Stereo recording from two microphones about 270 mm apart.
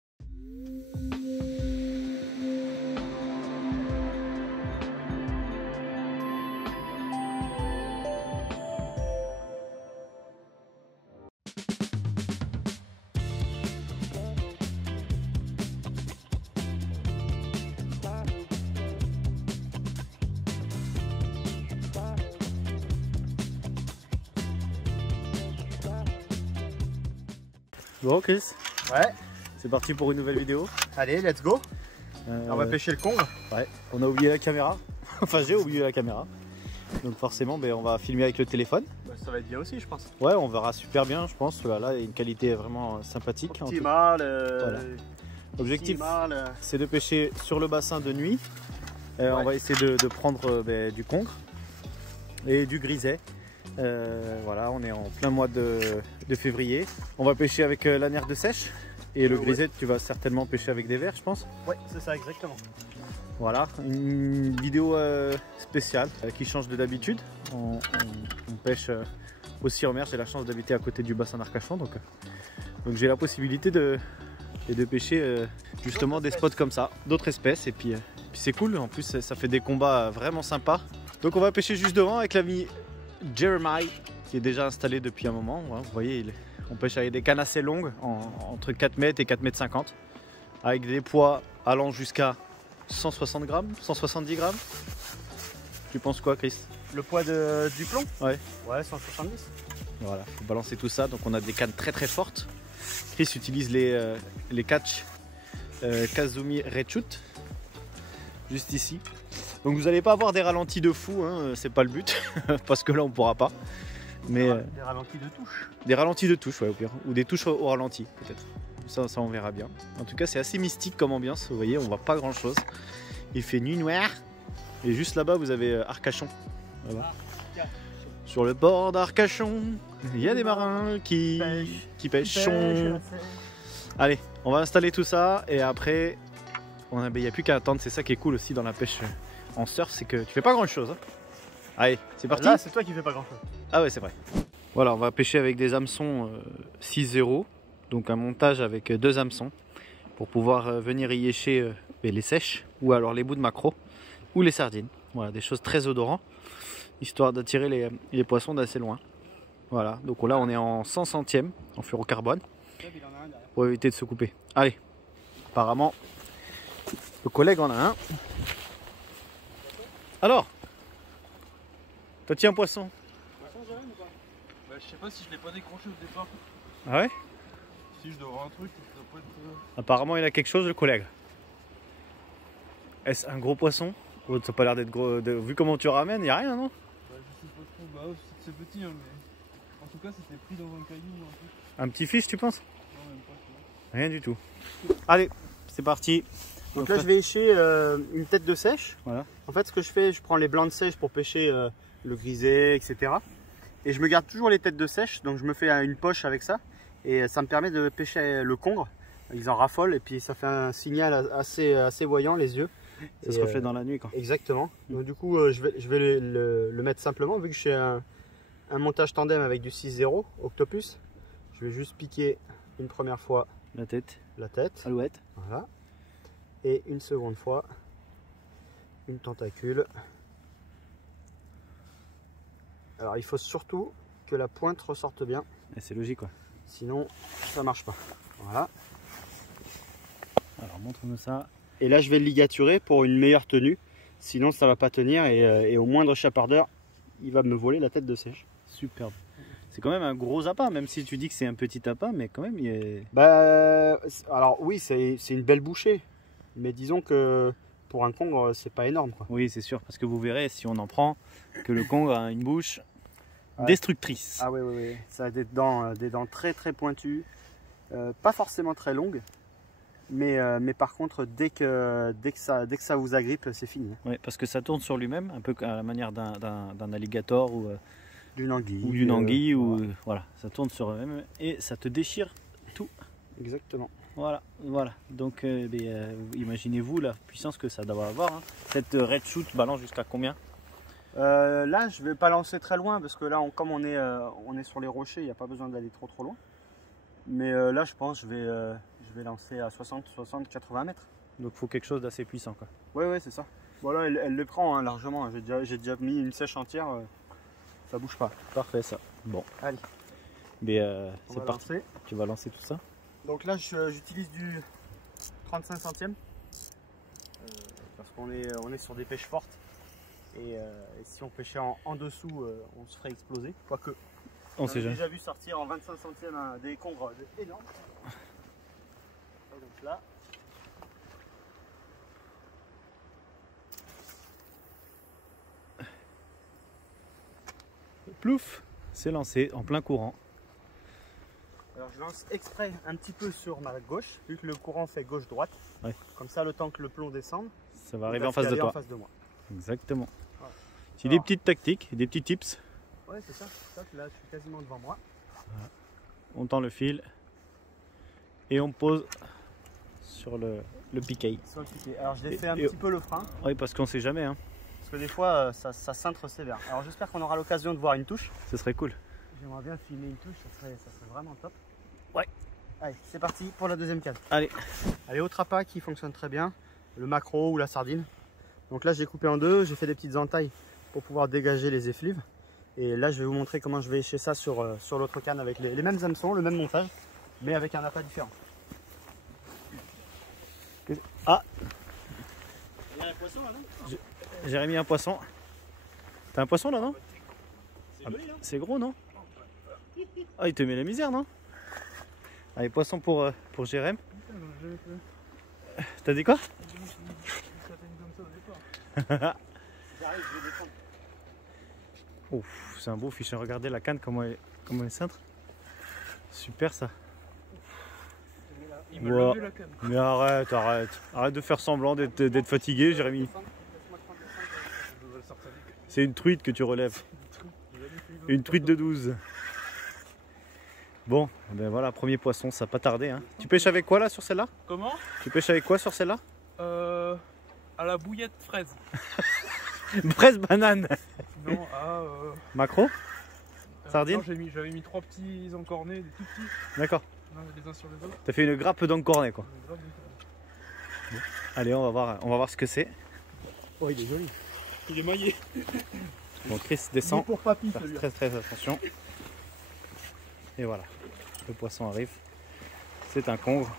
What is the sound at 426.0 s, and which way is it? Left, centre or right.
Speech, centre.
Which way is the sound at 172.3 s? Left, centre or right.
Centre.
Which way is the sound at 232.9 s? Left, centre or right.
Centre.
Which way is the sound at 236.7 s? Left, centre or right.
Centre.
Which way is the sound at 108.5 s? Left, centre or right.
Centre.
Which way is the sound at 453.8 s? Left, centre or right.
Right.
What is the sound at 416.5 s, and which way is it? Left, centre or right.
Speech, centre.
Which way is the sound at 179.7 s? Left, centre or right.
Centre.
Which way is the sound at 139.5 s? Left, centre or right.
Centre.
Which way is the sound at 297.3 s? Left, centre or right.
Centre.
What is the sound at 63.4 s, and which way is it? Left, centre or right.
Speech, centre.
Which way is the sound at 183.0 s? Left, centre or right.
Centre.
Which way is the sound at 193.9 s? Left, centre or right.
Centre.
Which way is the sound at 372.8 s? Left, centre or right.
Centre.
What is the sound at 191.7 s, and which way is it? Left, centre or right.
Speech, centre.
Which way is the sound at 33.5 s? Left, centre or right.
Centre.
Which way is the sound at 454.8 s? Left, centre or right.
Left.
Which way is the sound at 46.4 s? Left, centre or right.
Centre.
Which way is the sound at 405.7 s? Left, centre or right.
Centre.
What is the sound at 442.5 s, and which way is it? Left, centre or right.
Speech, centre.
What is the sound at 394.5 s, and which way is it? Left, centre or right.
Speech, centre.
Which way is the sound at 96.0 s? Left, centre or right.
Centre.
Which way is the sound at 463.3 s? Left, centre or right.
Centre.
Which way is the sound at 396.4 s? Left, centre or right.
Centre.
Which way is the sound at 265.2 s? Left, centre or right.
Centre.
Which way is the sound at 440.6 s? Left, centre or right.
Centre.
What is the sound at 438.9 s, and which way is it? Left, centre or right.
Speech, centre.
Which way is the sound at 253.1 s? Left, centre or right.
Left.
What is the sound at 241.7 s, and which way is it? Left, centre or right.
Speech, left.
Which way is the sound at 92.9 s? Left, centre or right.
Centre.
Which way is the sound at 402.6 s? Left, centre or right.
Centre.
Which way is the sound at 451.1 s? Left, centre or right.
Centre.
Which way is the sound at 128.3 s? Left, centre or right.
Centre.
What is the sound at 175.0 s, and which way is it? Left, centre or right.
Speech, centre.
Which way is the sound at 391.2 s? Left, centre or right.
Centre.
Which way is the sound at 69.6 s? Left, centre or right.
Centre.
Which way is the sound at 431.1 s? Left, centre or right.
Centre.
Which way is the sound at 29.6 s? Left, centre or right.
Centre.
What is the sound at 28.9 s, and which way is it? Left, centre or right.
Speech, centre.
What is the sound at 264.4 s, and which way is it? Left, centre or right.
Speech, centre.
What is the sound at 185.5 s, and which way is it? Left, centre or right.
Speech, centre.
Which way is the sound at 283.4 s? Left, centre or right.
Left.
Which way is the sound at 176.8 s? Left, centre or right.
Centre.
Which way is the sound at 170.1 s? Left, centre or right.
Centre.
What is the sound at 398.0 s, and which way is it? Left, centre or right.
Speech, centre.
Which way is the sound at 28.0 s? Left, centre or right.
Centre.